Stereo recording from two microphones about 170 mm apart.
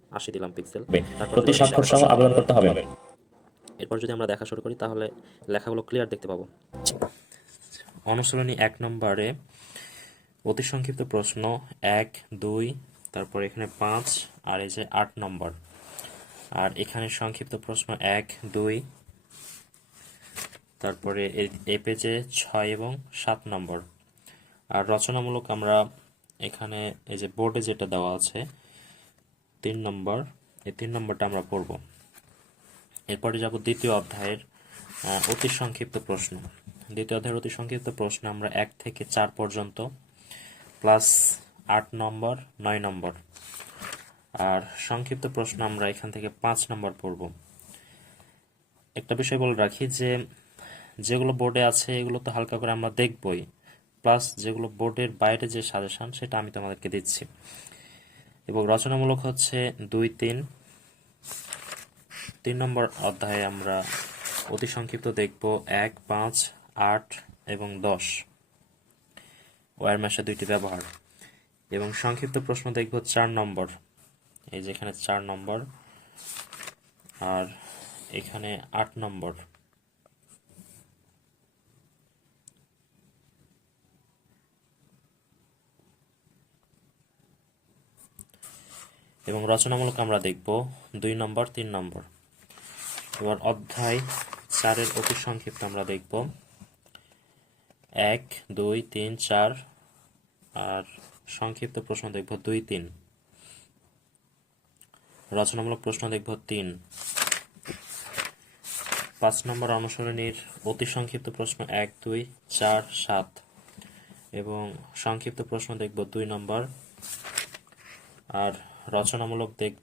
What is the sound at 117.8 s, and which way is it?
Speech, 60° right (ahead or behind).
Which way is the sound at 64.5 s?
80° right.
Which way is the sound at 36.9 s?
45° right (ahead or behind).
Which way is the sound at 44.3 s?
60° right (ahead or behind).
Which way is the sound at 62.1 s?
55° right (ahead or behind).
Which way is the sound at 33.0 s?
50° right (ahead or behind).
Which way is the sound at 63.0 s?
55° right (ahead or behind).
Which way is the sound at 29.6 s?
50° right (ahead or behind).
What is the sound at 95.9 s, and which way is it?
Speech, 50° right (ahead or behind).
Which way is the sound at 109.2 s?
60° right (ahead or behind).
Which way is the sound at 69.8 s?
55° right (ahead or behind).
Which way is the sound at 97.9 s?
45° right (ahead or behind).